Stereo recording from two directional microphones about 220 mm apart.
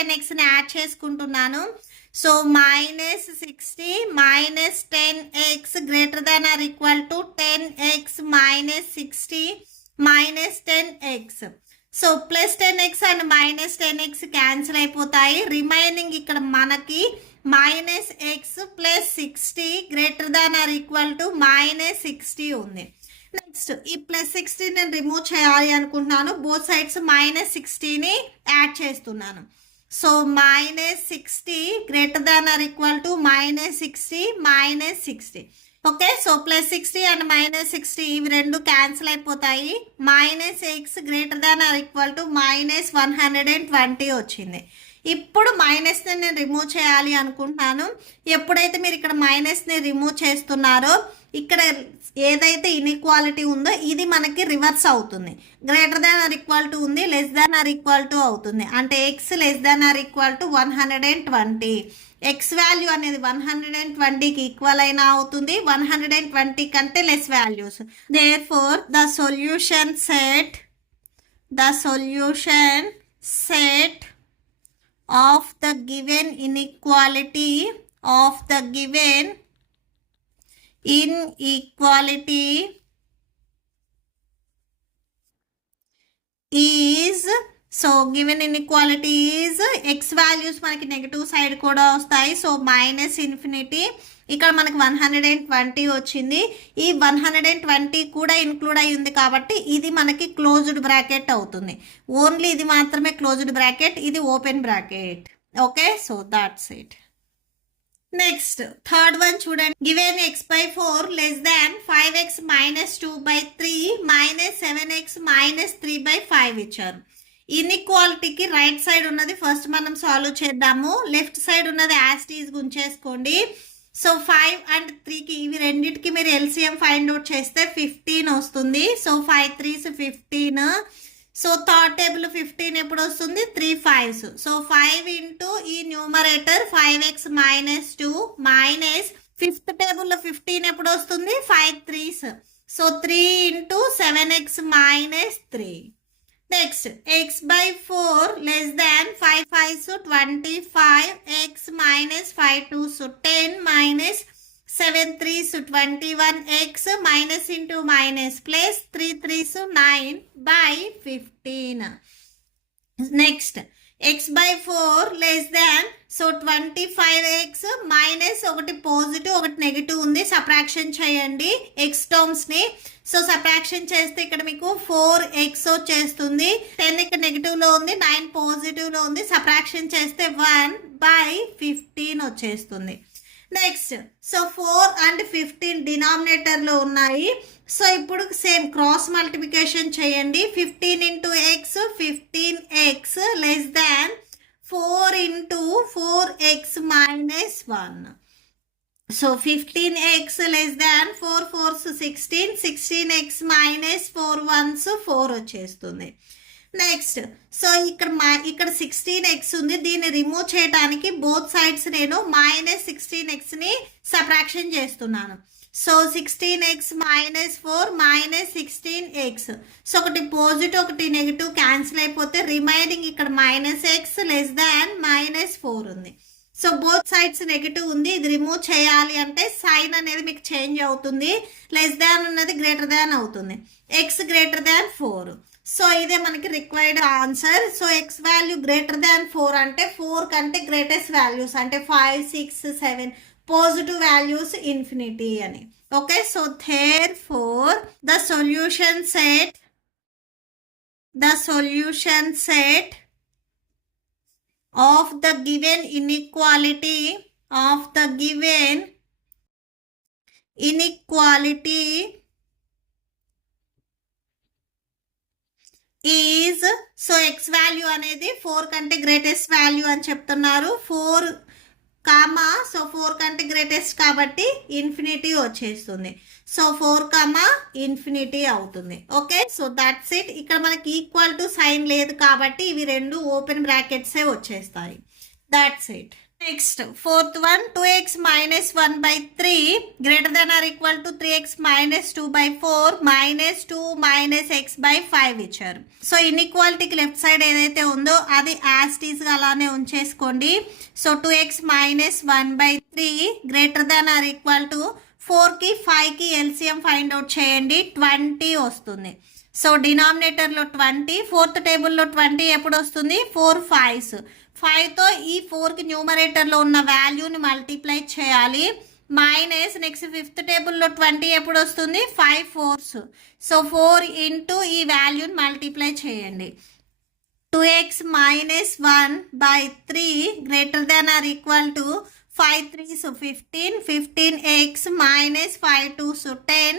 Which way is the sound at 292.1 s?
45° right (ahead or behind).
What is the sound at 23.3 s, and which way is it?
A woman's voice, 40° right (ahead or behind).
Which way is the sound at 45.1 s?
40° right (ahead or behind).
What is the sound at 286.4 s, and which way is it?
A woman's voice, 45° right (ahead or behind).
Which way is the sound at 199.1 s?
45° right (ahead or behind).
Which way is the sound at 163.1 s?
35° right (ahead or behind).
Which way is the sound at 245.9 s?
40° right (ahead or behind).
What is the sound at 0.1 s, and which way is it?
A woman's voice, 40° right (ahead or behind).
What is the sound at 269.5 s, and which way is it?
A woman's voice, 40° right (ahead or behind).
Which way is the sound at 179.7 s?
35° right (ahead or behind).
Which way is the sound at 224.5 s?
35° right (ahead or behind).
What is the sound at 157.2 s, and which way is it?
A woman's voice, 35° right (ahead or behind).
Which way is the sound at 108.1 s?
35° right (ahead or behind).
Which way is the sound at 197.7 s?
40° right (ahead or behind).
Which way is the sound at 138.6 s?
30° right (ahead or behind).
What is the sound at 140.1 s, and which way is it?
A woman's voice, 35° right (ahead or behind).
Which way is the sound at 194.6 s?
40° right (ahead or behind).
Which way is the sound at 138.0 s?
40° right (ahead or behind).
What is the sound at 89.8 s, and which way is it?
A woman's voice, 45° right (ahead or behind).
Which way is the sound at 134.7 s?
40° right (ahead or behind).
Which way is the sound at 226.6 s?
45° right (ahead or behind).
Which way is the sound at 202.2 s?
40° right (ahead or behind).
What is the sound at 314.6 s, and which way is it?
A woman's voice, 45° right (ahead or behind).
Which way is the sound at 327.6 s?
45° right (ahead or behind).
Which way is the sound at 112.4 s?
35° right (ahead or behind).